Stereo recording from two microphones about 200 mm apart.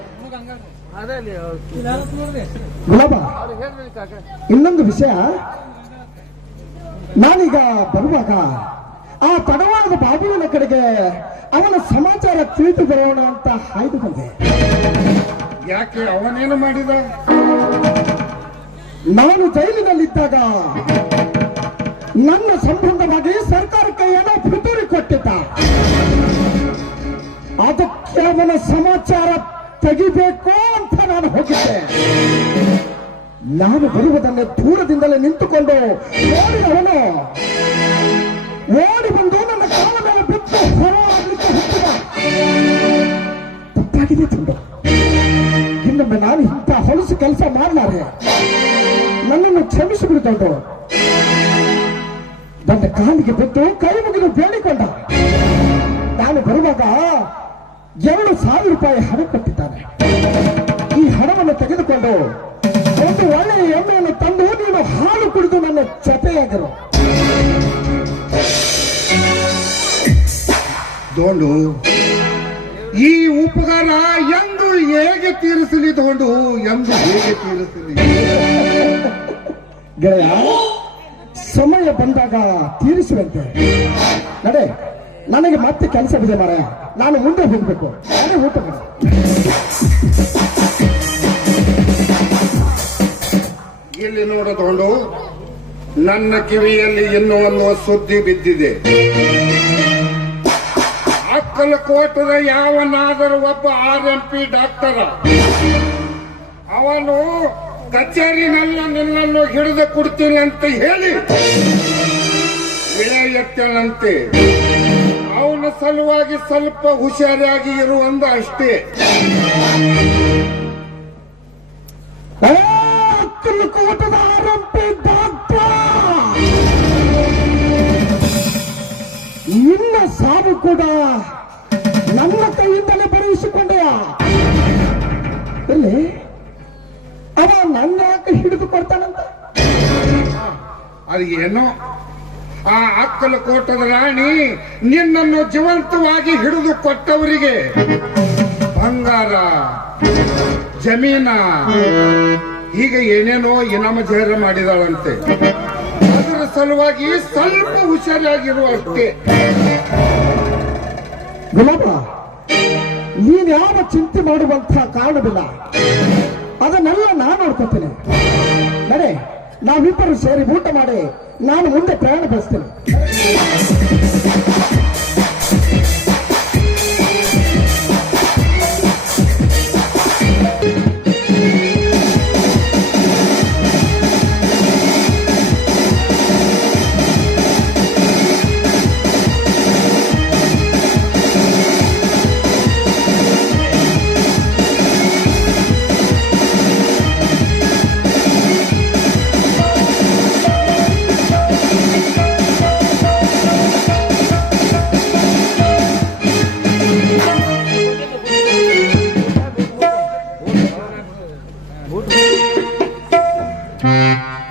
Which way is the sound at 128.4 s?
45° left (ahead or behind).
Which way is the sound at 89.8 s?
35° left (ahead or behind).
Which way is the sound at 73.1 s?
55° left (ahead or behind).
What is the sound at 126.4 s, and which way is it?
Music, 35° left (ahead or behind).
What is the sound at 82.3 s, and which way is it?
A man's voice, 55° left (ahead or behind).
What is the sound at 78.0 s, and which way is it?
Music, 55° left (ahead or behind).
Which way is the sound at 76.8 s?
35° left (ahead or behind).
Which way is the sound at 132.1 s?
55° left (ahead or behind).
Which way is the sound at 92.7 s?
55° left (ahead or behind).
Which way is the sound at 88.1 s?
35° left (ahead or behind).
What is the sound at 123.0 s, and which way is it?
Music, 55° left (ahead or behind).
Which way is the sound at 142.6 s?
50° left (ahead or behind).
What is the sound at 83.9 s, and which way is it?
A man's voice, 35° left (ahead or behind).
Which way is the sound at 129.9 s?
55° left (ahead or behind).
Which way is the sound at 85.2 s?
55° left (ahead or behind).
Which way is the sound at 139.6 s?
35° left (ahead or behind).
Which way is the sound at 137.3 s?
55° left (ahead or behind).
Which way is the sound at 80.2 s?
35° left (ahead or behind).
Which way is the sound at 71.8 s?
55° left (ahead or behind).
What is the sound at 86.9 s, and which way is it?
A man's voice, 55° left (ahead or behind).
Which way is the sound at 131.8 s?
35° left (ahead or behind).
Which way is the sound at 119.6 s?
35° left (ahead or behind).